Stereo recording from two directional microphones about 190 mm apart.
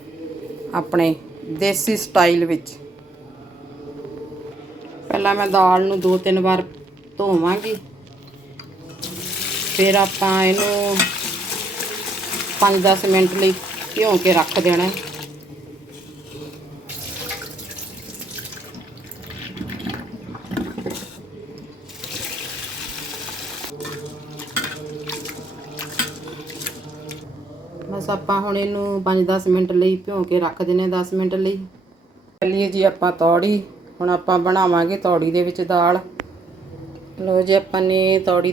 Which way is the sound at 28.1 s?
20° right (ahead or behind).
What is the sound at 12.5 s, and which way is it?
Speech, 15° right (ahead or behind).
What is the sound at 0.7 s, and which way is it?
A woman's voice, centre (ahead or behind).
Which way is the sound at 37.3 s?
20° right (ahead or behind).